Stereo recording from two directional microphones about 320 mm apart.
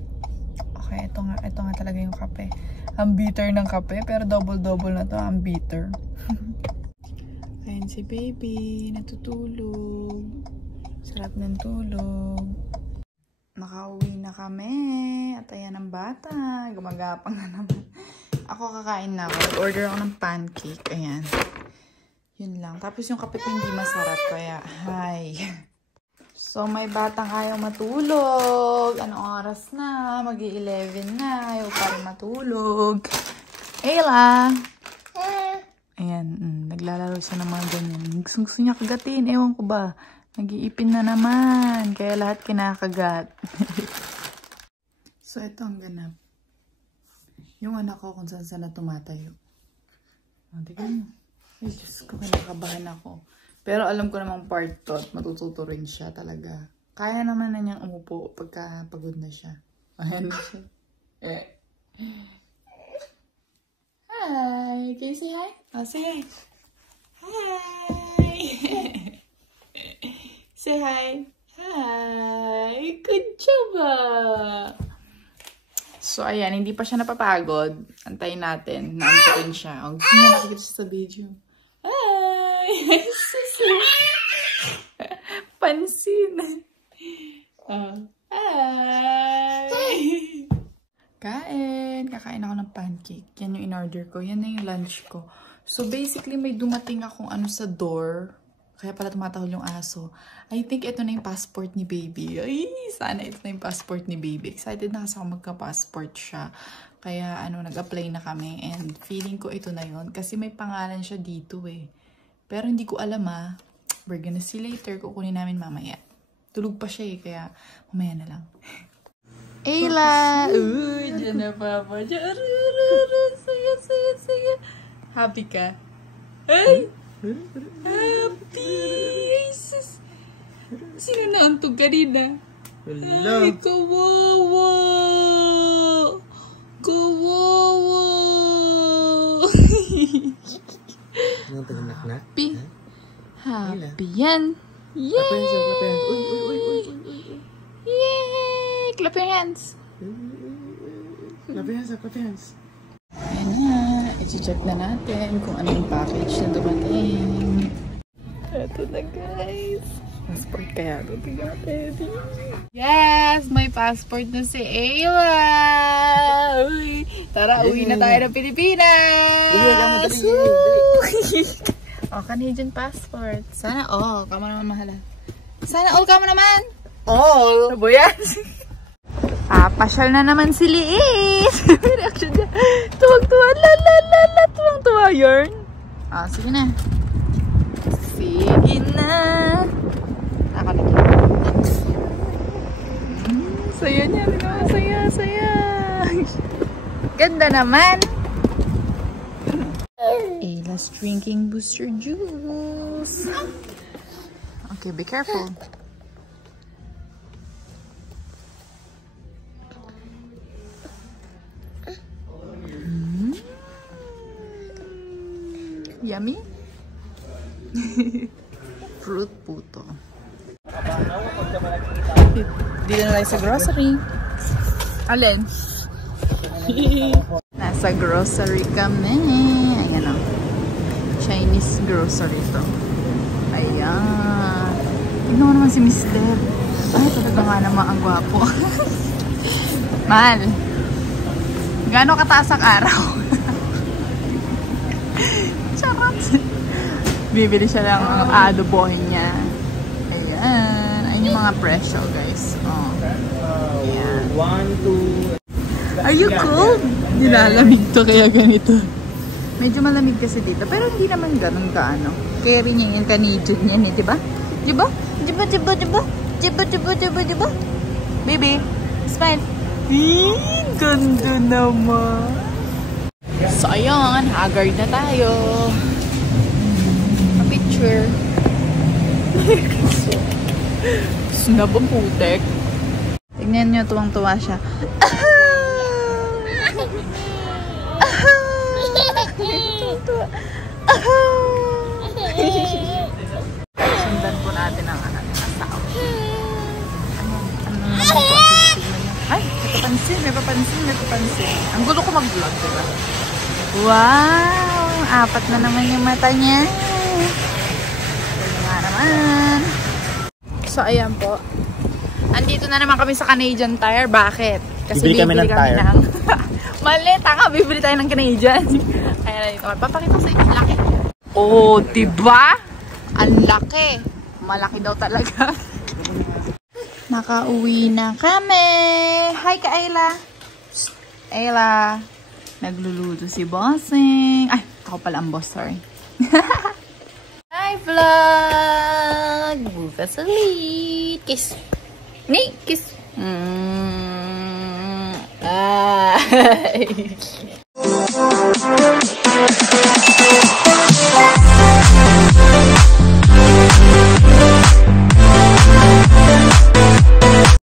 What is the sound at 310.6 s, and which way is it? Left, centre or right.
Speech, centre.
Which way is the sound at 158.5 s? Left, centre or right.
Centre.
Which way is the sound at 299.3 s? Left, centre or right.
Centre.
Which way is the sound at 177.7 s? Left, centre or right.
Centre.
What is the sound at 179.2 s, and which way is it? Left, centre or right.
A woman's voice, centre.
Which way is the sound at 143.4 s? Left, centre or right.
Centre.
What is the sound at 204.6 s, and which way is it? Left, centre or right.
Speech, centre.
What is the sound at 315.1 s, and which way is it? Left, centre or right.
Speech, centre.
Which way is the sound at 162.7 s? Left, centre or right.
Centre.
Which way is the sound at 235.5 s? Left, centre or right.
Centre.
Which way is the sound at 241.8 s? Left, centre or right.
Centre.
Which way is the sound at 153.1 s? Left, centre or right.
Centre.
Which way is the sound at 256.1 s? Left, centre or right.
Centre.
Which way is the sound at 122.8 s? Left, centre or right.
Centre.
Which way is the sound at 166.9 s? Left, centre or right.
Left.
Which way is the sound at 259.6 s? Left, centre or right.
Centre.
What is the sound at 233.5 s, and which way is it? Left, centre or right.
Vehicle, centre.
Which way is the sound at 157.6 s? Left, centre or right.
Centre.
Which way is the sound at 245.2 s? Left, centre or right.
Centre.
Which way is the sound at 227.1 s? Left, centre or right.
Centre.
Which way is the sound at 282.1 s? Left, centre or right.
Centre.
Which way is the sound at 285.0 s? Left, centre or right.
Centre.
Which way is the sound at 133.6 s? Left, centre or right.
Left.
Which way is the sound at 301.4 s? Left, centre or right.
Centre.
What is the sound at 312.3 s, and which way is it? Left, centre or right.
Speech, centre.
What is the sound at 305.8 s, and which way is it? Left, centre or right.
A woman's voice, centre.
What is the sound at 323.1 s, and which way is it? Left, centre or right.
A child's voice, centre.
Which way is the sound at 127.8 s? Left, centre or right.
Left.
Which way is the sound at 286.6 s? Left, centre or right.
Centre.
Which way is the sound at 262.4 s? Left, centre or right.
Centre.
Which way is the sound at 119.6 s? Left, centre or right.
Centre.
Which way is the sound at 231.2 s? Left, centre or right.
Centre.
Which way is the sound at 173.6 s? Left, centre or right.
Centre.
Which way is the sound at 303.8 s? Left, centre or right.
Centre.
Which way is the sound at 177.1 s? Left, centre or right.
Centre.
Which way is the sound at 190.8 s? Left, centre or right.
Centre.